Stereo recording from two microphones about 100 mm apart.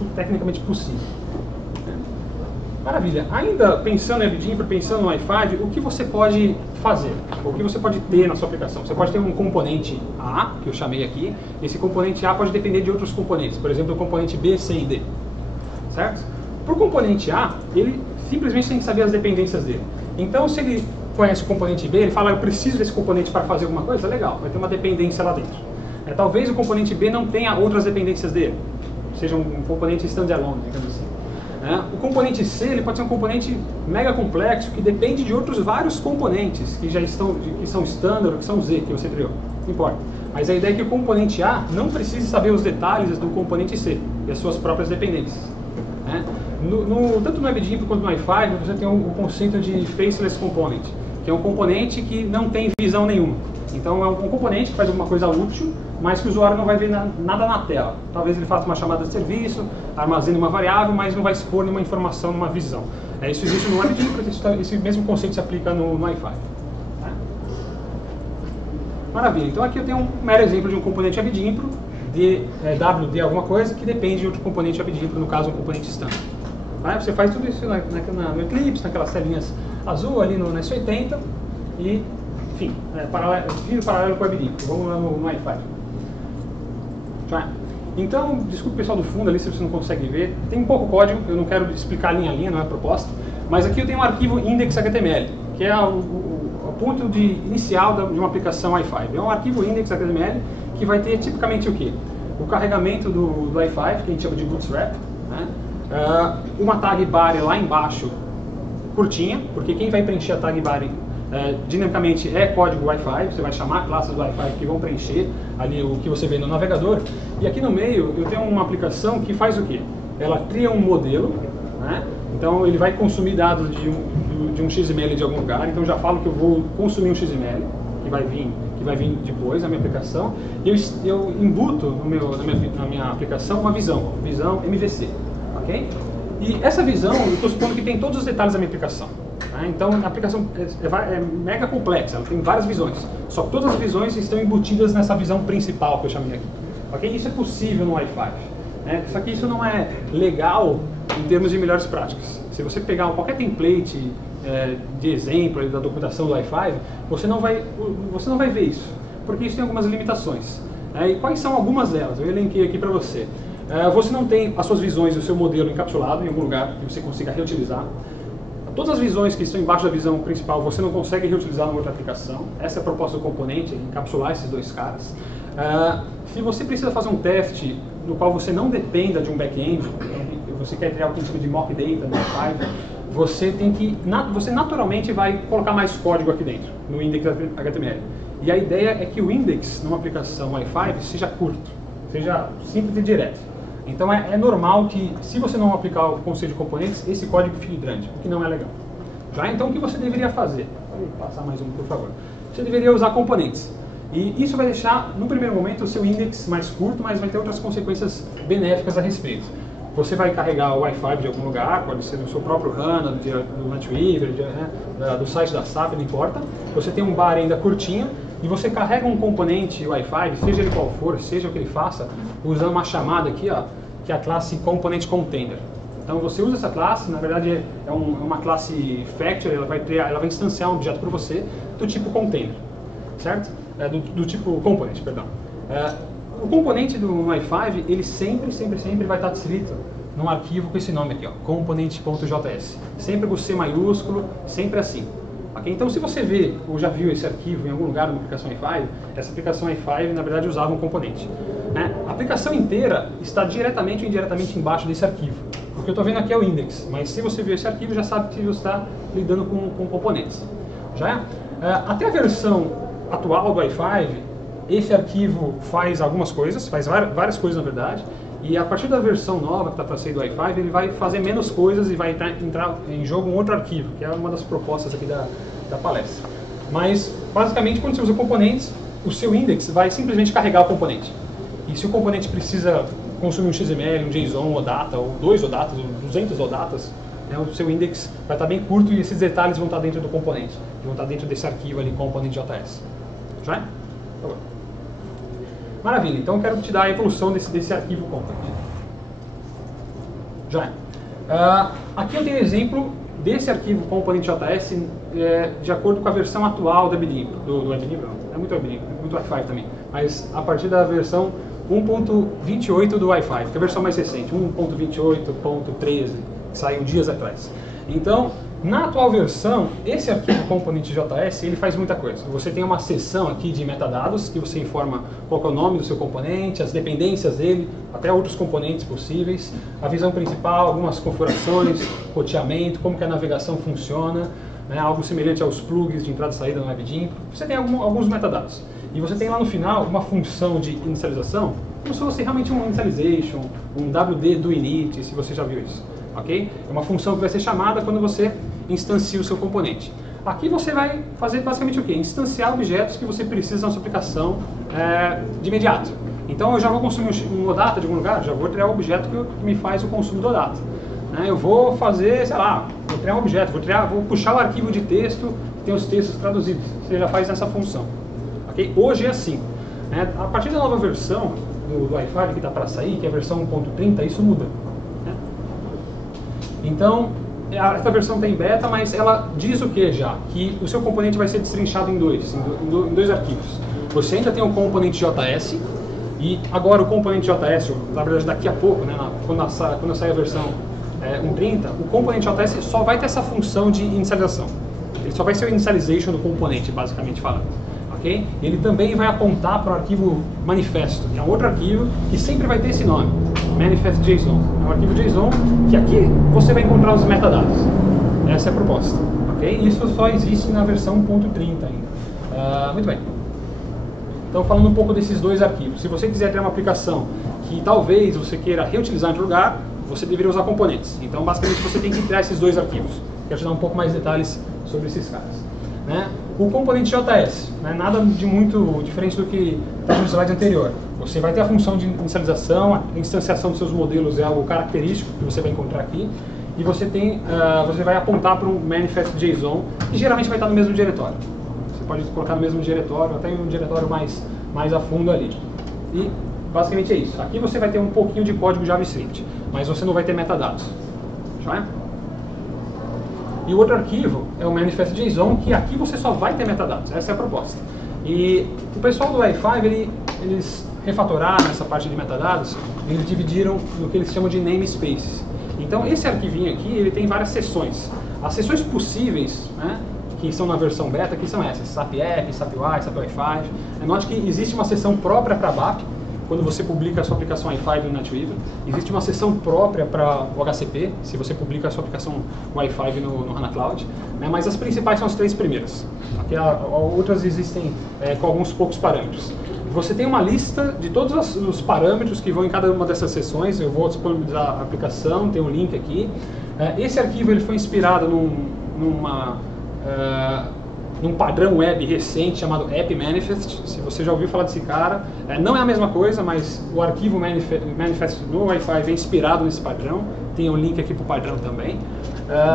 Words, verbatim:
tecnicamente possível. Maravilha. Ainda pensando em AppDimpler, pensando no i cinco, o que você pode fazer? O que você pode ter na sua aplicação? Você pode ter um componente A, que eu chamei aqui. Esse componente A pode depender de outros componentes. Por exemplo, o componente B, C e D. Certo? Para o componente A, ele simplesmente tem que saber as dependências dele. Então, se ele conhece o componente B, ele fala, eu preciso desse componente para fazer alguma coisa, legal, vai ter uma dependência lá dentro. É, talvez o componente B não tenha outras dependências dele, seja um, um componente standalone, digamos assim. É, o componente C, ele pode ser um componente mega complexo, que depende de outros vários componentes, que já estão, que são standard, que são Z, que você criou, não importa. Mas a ideia é que o componente A não precise saber os detalhes do componente C, e as suas próprias dependências. É. No, no, tanto no AppDimpler quanto no i cinco, você tem o um, um conceito de faceless component, que é um componente que não tem visão nenhuma. Então é um, um componente que faz alguma coisa útil, mas que o usuário não vai ver na, nada na tela. Talvez ele faça uma chamada de serviço, armazene uma variável, mas não vai expor nenhuma informação, nenhuma visão. É, isso existe no AppDimpler, esse mesmo conceito se aplica no, no i cinco. É. Maravilha, então aqui eu tenho um mero exemplo de um componente AppDimpler, de é, W D alguma coisa, que depende de outro componente AppDimpler, no caso um componente standard. Aí você faz tudo isso na, na, no Eclipse, naquelas telinhas azul ali no, no S oitenta e, enfim, é, paralelo, vira paralelo com o AppDimpler. Vamos lá no, no i cinco. Tá. Então, desculpe o pessoal do fundo ali se você não consegue ver. Tem um pouco código, eu não quero explicar linha a linha, não é a proposta. Mas aqui eu tenho um arquivo index.html, que é o, o, o ponto de inicial de uma aplicação i cinco. É um arquivo index.html que vai ter tipicamente o quê? O carregamento do, do i cinco, que a gente chama de bootstrap, né? Uh, uma tag body lá embaixo, curtinha, porque quem vai preencher a tag body uh, dinamicamente é código i cinco, você vai chamar classes do i cinco que vão preencher ali o que você vê no navegador. E aqui no meio eu tenho uma aplicação que faz o quê? Ela cria um modelo, né? Então ele vai consumir dados de um, de um X M L de algum lugar, então eu já falo que eu vou consumir um X M L, que vai vir, que vai vir depois na minha aplicação, e eu, eu embuto no meu, na, minha, na minha aplicação uma visão, visão M V C. Okay? E essa visão, eu estou supondo que tem todos os detalhes da minha aplicação. Né? Então, a aplicação é, é, é mega complexa, ela tem várias visões. Só que todas as visões estão embutidas nessa visão principal que eu chamei aqui. Okay? Isso é possível no i cinco. Né? Só que isso não é legal em termos de melhores práticas. Se você pegar qualquer template é, de exemplo da documentação do i cinco, você não vai, você não vai ver isso, porque isso tem algumas limitações. Né? E quais são algumas delas? Eu elenquei aqui para você. Uh, você não tem as suas visões e o seu modelo encapsulado em algum lugar que você consiga reutilizar. Todas as visões que estão embaixo da visão principal você não consegue reutilizar em outra aplicação. Essa é a proposta do componente, encapsular esses dois caras. Uh, se você precisa fazer um teste no qual você não dependa de um back-end, você quer criar o que a gente chama de mock data no i cinco, você tem que, você naturalmente vai colocar mais código aqui dentro, no index.html. E a ideia é que o index numa aplicação i cinco seja curto, seja simples e direto. Então é, é normal que, se você não aplicar o conceito de componentes, esse código fique grande, o que não é legal. Já então o que você deveria fazer? Pode passar mais um, por favor. Você deveria usar componentes. E isso vai deixar, no primeiro momento, o seu index mais curto, mas vai ter outras consequências benéficas a respeito. Você vai carregar o i cinco de algum lugar, pode ser do seu próprio HANA, do NetWeaver, de, né, do site da S A P, não importa. Você tem um bar ainda curtinho, e você carrega um componente o i cinco, seja ele qual for, seja o que ele faça, usando uma chamada aqui, ó, que é a classe Component Container. Então você usa essa classe, na verdade é um, uma classe factory, ela vai, criar, ela vai instanciar um objeto para você do tipo container, certo? É, do, do tipo component, perdão. É, o componente do i cinco, ele sempre, sempre, sempre vai estar descrito num arquivo com esse nome aqui, ó, component.js. Sempre com C maiúsculo, sempre assim. Okay? Então se você vê, ou já viu esse arquivo em algum lugar numa aplicação i cinco, essa aplicação i cinco na verdade usava um componente. Né? A aplicação inteira está diretamente ou indiretamente embaixo desse arquivo. O que eu estou vendo aqui é o index, mas se você ver esse arquivo já sabe que você está lidando com, com componentes. Já é? Até a versão atual do i cinco, esse arquivo faz algumas coisas, faz várias coisas na verdade, e a partir da versão nova que está para sair do i cinco, ele vai fazer menos coisas e vai entrar, entrar em jogo um outro arquivo, que é uma das propostas aqui da, da palestra. Mas, basicamente, quando você usa componentes, o seu index vai simplesmente carregar o componente. E se o componente precisa consumir um X M L, um JSON, ou data, ou dois O D A T as, ou duzentos O D A T as, né, o seu index vai estar bem curto e esses detalhes vão estar dentro do componente. Vão estar dentro desse arquivo ali, component.js. Já é? Tá bom. Maravilha, então eu quero te dar a evolução desse, desse arquivo component. Já é. Uh, aqui eu tenho exemplo desse arquivo component.js é, de acordo com a versão atual do WebDriver. Do, do WebDriver não, é muito WebDriver, muito i cinco também, mas a partir da versão um ponto vinte e oito do i cinco, que é a versão mais recente, um ponto vinte e oito ponto treze, que saiu dias atrás. Então, na atual versão, esse arquivo component.js, ele faz muita coisa. Você tem uma seção aqui de metadados, que você informa qual é o nome do seu componente, as dependências dele, até outros componentes possíveis, a visão principal, algumas configurações, roteamento, como que a navegação funciona, né, algo semelhante aos plugs de entrada e saída no WebDriver. Você tem algum, alguns metadados. E você tem lá no final uma função de inicialização, como se fosse realmente um initialization, um W D do init, se você já viu isso. Okay? É uma função que vai ser chamada quando você instancia o seu componente. Aqui você vai fazer basicamente o quê? Instanciar objetos que você precisa na sua aplicação é, de imediato. Então eu já vou consumir um O D A T de algum lugar, já vou criar um objeto que me faz o consumo do O D A T. Né? Eu vou fazer, sei lá, vou criar um objeto, vou, criar, vou puxar o arquivo de texto que tem os textos traduzidos. Você já faz nessa função. Okay? Hoje é assim. Né? A partir da nova versão do, do i cinco que está para sair, que é a versão um ponto trinta, isso muda. Então, essa versão tem beta, mas ela diz o que já? Que o seu componente vai ser destrinchado em dois, em dois arquivos. Você ainda tem o component.js e agora o component.js, na verdade daqui a pouco, né, quando, quando sair a versão é, um ponto trinta, o component.js só vai ter essa função de inicialização. Ele só vai ser o initialization do componente, basicamente falando. Okay? Ele também vai apontar para o arquivo manifesto, que é um outro arquivo que sempre vai ter esse nome, manifest.json. É um arquivo JSON que aqui você vai encontrar os metadados. Essa é a proposta. Okay? Isso só existe na versão um ponto trinta ainda. Uh, muito bem. Então, falando um pouco desses dois arquivos. Se você quiser ter uma aplicação que talvez você queira reutilizar em outro lugar, você deveria usar componentes. Então, basicamente, você tem que criar esses dois arquivos. Quero te dar um pouco mais de detalhes sobre esses caras. Né? O component.js, né? Nada de muito diferente do que está no slide anterior. Você vai ter a função de inicialização, a instanciação dos seus modelos é algo característico que você vai encontrar aqui. E você, tem, uh, você vai apontar para um manifest.json, que geralmente vai estar no mesmo diretório. Você pode colocar no mesmo diretório, até em um diretório mais, mais a fundo ali. E basicamente é isso. Aqui você vai ter um pouquinho de código JavaScript, mas você não vai ter metadados. Já é? E o outro arquivo é o manifest.json, que aqui você só vai ter metadados. Essa é a proposta. E o pessoal do i cinco, ele, eles refatoraram essa parte de metadados, eles dividiram no que eles chamam de namespaces. Então esse arquivinho aqui, ele tem várias seções. As seções possíveis, né, que são na versão beta, que são essas, SAP App, SAP U I, SAP i cinco. Note que existe uma seção própria para B A P, quando você publica a sua aplicação i cinco no NetWeaver. Existe uma seção própria para o H C P, se você publica a sua aplicação no i cinco no, no HANA Cloud, né? Mas as principais são as três primeiras. Aqui, a, a, outras existem é, com alguns poucos parâmetros. Você tem uma lista de todos os, os parâmetros que vão em cada uma dessas seções. Eu vou disponibilizar a aplicação, tem um link aqui. É, esse arquivo ele foi inspirado num, numa... Uh, num padrão web recente chamado App Manifest. Se você já ouviu falar desse cara, é, não é a mesma coisa, mas o arquivo Manifest, Manifest no i cinco é inspirado nesse padrão. Tem um link aqui para o padrão também. Uh,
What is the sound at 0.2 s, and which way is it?
Speech, 15° right (ahead or behind).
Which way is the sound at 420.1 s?
10° right (ahead or behind).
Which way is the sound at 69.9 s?
15° right (ahead or behind).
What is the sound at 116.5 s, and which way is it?
A man's voice, 10° right (ahead or behind).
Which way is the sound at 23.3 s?
20° right (ahead or behind).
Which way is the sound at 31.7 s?
15° right (ahead or behind).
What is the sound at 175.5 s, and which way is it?
A man's voice, 15° right (ahead or behind).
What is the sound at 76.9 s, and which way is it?
Speech, 10° right (ahead or behind).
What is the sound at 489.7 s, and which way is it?
A man's voice, 10° right (ahead or behind).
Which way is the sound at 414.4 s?
10° right (ahead or behind).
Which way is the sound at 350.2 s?
10° right (ahead or behind).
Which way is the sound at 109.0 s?
15° right (ahead or behind).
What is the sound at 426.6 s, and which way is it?
Speech, 10° right (ahead or behind).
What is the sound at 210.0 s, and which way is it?
A man's voice, 15° right (ahead or behind).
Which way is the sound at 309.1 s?
20° right (ahead or behind).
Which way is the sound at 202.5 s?
10° right (ahead or behind).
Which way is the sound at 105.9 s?
15° right (ahead or behind).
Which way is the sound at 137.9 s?
10° right (ahead or behind).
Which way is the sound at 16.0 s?
20° right (ahead or behind).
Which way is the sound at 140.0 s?
15° right (ahead or behind).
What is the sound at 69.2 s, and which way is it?
Speech, 15° right (ahead or behind).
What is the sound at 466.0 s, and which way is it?
Speech, 15° right (ahead or behind).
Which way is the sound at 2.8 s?
15° right (ahead or behind).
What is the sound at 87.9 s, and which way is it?
Speech, 15° right (ahead or behind).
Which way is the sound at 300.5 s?
15° right (ahead or behind).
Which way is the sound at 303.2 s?
15° right (ahead or behind).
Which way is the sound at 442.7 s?
15° right (ahead or behind).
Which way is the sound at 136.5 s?
15° right (ahead or behind).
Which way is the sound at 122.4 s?
15° right (ahead or behind).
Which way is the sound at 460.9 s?
5° right (ahead or behind).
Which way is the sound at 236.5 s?
15° right (ahead or behind).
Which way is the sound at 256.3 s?
5° right (ahead or behind).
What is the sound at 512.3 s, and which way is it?
A man's voice, 5° right (ahead or behind).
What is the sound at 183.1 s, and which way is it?
A man's voice, 10° right (ahead or behind).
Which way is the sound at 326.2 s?
10° right (ahead or behind).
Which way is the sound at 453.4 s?
10° right (ahead or behind).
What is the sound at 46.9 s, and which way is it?
A man's voice, 15° right (ahead or behind).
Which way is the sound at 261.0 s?
10° right (ahead or behind).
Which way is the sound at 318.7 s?
10° right (ahead or behind).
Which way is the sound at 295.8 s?
10° right (ahead or behind).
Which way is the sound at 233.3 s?
15° right (ahead or behind).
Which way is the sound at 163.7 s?
15° right (ahead or behind).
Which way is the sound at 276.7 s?
10° right (ahead or behind).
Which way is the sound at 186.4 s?
20° right (ahead or behind).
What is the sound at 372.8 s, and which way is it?
Speech, 15° right (ahead or behind).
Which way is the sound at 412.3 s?
10° right (ahead or behind).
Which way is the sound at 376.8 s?
10° right (ahead or behind).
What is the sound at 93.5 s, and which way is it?
A man's voice, 10° right (ahead or behind).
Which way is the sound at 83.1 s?
15° right (ahead or behind).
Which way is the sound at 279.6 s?
15° right (ahead or behind).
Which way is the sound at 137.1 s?
35° left (ahead or behind).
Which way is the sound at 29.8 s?
15° right (ahead or behind).